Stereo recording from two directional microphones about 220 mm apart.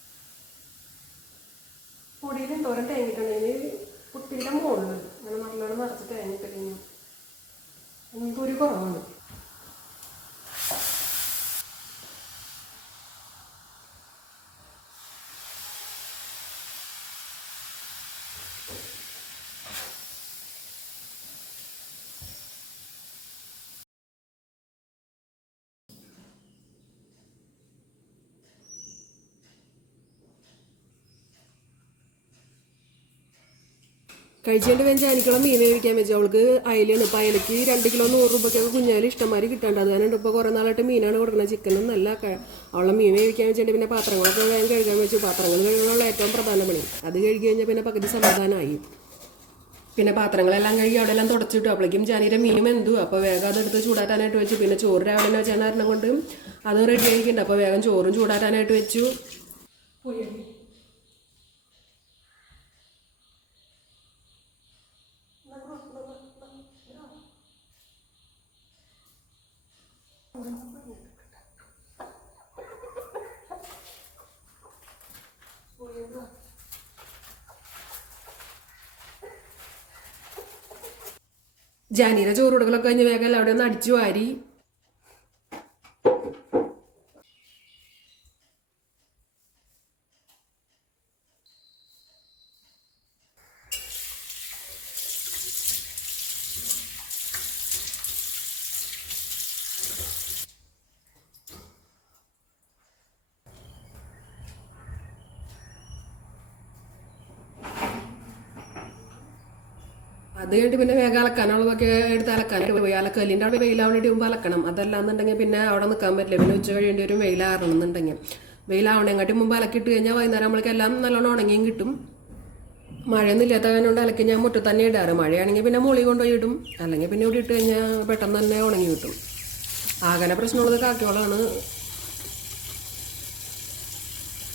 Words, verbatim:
പൊടിയിൽ എന്തോരം തേങ്ങിയിട്ടുണ്ടെങ്കിൽ പുട്ടിൻ്റെ മുകളിൽ അങ്ങനെ നല്ലോണം നിറച്ച് തേങ്ങിട്ട് കഴിഞ്ഞു എനിക്കൊരു കുറവുണ്ട്. കഴിച്ചുകൊണ്ട് വെഞ്ചാനിക്കുള്ള മീൻ വേവിക്കാൻ വെച്ചാൽ അവൾക്ക് അയലാണ്. ഇപ്പം അയലക്ക് രണ്ട് കിലോ നൂറ് രൂപയ്ക്കൊക്കെ കുഞ്ഞാൽ ഇഷ്ടംമാതിരി കിട്ടാണ്ട്. അത് കാരണം ഇപ്പോൾ കുറേ നാളായിട്ട് മീനാണ് കൊടുക്കുന്നത്, ചിക്കനും നല്ല. അവളെ മീൻ വേവിക്കാൻ വെച്ചിട്ട് പിന്നെ പാത്രങ്ങളൊക്കെ വേഗം കഴുകാൻ വെച്ചു. പാത്രങ്ങൾ കഴുകാനുള്ള ഏറ്റവും പ്രധാന പണി. അത് കഴുകി കഴിഞ്ഞാൽ പിന്നെ പകുതി സമാധാനമായി. പിന്നെ പാത്രങ്ങളെല്ലാം കഴുകി അവിടെ എല്ലാം തുടച്ചിട്ടു. അപ്പോഴേക്കും ജാനിയുടെ മീനും എന്തു. അപ്പോൾ വേഗം അതെടുത്ത് ചൂടാറ്റാനായിട്ട് വെച്ചു. പിന്നെ ചോറ് രാവിലെ വെച്ചാൽ കാരണം കൊണ്ട് അത് റെഡി ആയിക്കുന്നുണ്ട്. അപ്പോൾ വേഗം ചോറും ചൂടാറ്റാനായിട്ട് വെച്ചു. ജാനിയുടെ ചോറ് കൊടുക്കലൊക്കെ കഴിഞ്ഞ് വേഗം അവിടെ ഒന്ന് അടിച്ചു വാരി. അത് കഴിഞ്ഞിട്ട് പിന്നെ വേഗം അലക്കാനുള്ളതൊക്കെ എടുത്ത് അലക്കാനായിട്ട് പോയി. അലക്കല്ലിൻ്റെ അവിടെ വെയിലാവേണ്ടി മുമ്പ് അലക്കണം. അതല്ലാന്നുണ്ടെങ്കിൽ പിന്നെ അവിടെ നിൽക്കാൻ പറ്റില്ല. പിന്നെ ഉച്ച കഴിയേണ്ടി വരും വെയിലാറണമെന്നുണ്ടെങ്കിൽ. വെയിലാവണേങ്ങാട്ടി മുമ്പ് അലക്കിയിട്ട് കഴിഞ്ഞാൽ വൈകുന്നേരം നമ്മൾക്ക് എല്ലാം നല്ലോണം ഉണങ്ങിയും കിട്ടും. മഴയൊന്നും ഇല്ലാത്തവനോണ്ട് അലക്കി ഞാൻ മുറ്റത്ത് തന്നെ ഇടാറ്. മഴയാണെങ്കിൽ പിന്നെ മുളി കൊണ്ടുപോയി ഇടും. അല്ലെങ്കിൽ പിന്നെ ഇവിടെ ഇട്ട് കഴിഞ്ഞാൽ പെട്ടെന്ന് തന്നെ ഉണങ്ങി കിട്ടും. ആകനെ പ്രശ്നമുള്ളത് കാക്കയോളാണ്.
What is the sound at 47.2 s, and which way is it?
Speech, 45° right (ahead or behind).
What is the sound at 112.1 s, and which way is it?
A woman's voice, 40° right (ahead or behind).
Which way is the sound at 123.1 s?
40° right (ahead or behind).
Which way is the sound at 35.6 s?
45° right (ahead or behind).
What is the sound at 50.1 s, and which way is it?
Speech, 35° right (ahead or behind).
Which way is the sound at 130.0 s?
40° right (ahead or behind).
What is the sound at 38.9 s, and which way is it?
A woman's voice, 45° right (ahead or behind).